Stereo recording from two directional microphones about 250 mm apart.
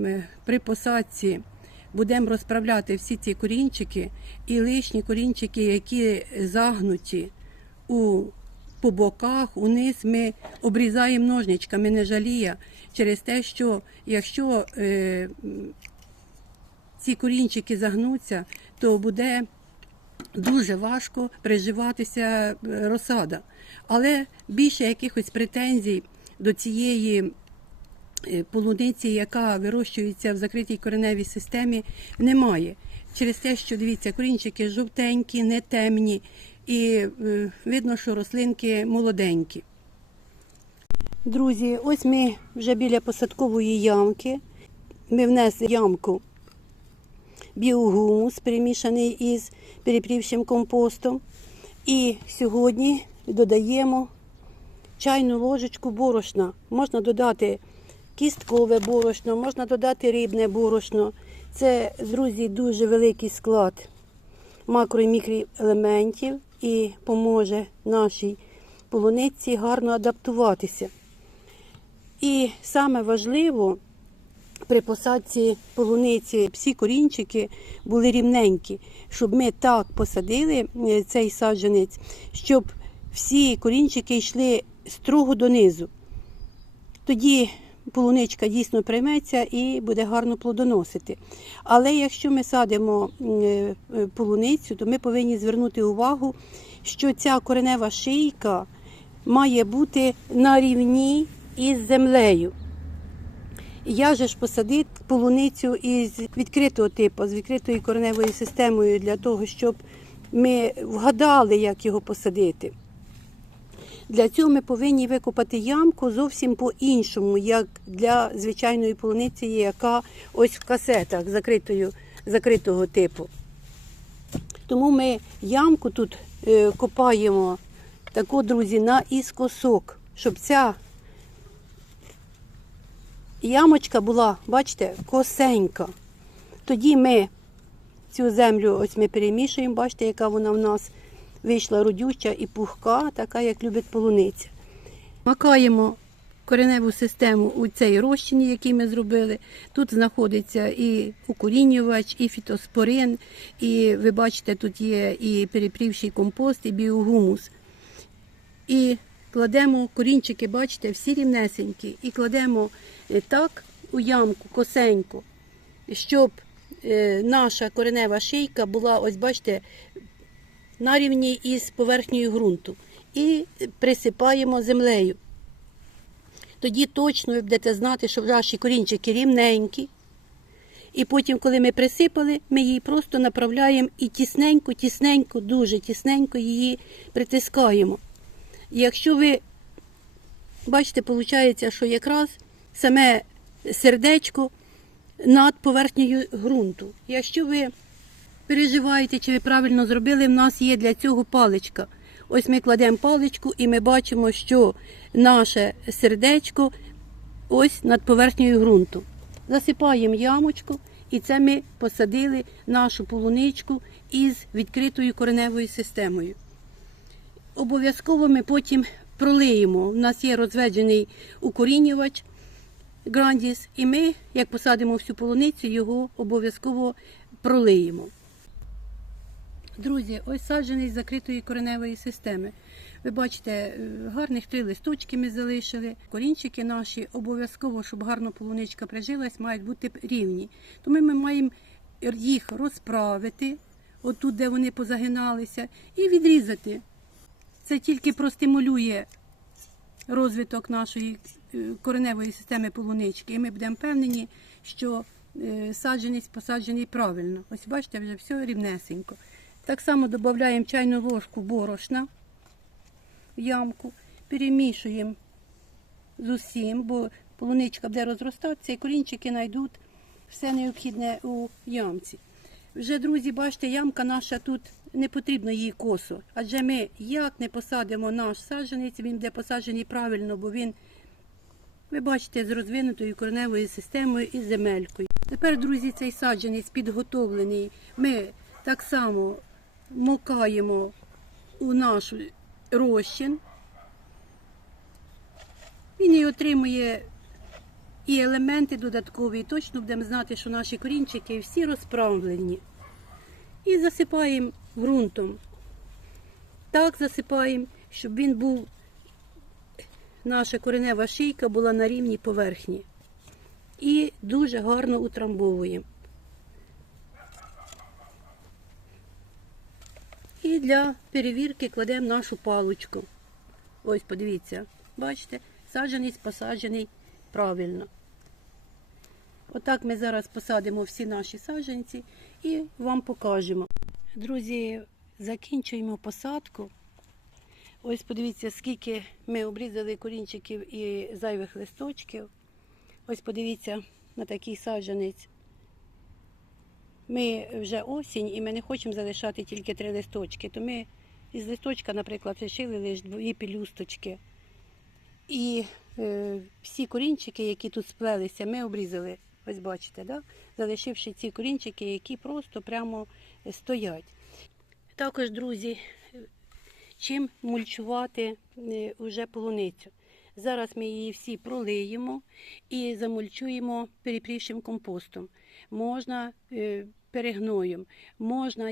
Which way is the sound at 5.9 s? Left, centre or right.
Right.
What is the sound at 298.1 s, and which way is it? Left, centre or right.
Speech, right.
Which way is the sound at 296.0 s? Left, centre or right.
Right.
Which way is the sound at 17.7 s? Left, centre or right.
Right.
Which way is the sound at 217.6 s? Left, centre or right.
Right.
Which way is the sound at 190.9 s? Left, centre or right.
Right.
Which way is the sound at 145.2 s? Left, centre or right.
Right.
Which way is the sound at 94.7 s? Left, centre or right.
Centre.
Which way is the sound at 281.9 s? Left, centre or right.
Right.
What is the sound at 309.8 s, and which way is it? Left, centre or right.
Speech, right.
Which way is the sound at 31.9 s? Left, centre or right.
Right.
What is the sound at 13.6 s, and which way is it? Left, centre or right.
Speech, right.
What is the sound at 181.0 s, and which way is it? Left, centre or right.
Speech, right.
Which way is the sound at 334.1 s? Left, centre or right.
Centre.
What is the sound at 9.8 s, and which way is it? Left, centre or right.
Speech, right.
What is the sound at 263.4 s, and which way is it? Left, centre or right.
Speech, right.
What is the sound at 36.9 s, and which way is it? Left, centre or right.
Speech, right.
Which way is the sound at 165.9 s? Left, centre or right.
Right.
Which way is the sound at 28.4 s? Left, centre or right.
Right.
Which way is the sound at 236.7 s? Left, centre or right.
Right.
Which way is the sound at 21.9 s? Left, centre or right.
Right.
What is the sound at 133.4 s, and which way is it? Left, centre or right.
Speech, centre.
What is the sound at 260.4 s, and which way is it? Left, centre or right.
Speech, right.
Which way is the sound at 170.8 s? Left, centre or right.
Right.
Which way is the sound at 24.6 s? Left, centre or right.
Right.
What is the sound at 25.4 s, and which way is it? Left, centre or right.
Speech, right.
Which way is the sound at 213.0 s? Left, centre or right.
Right.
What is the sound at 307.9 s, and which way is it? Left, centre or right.
Speech, right.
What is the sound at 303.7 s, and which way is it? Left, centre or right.
Speech, right.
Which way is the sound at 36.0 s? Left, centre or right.
Right.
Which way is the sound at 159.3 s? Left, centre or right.
Right.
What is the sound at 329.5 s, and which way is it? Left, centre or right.
Speech, right.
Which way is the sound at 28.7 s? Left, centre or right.
Right.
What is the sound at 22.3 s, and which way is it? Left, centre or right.
Speech, right.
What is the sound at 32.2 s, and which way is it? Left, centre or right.
Speech, right.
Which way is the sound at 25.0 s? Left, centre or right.
Right.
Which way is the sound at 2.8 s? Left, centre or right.
Right.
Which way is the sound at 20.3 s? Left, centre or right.
Right.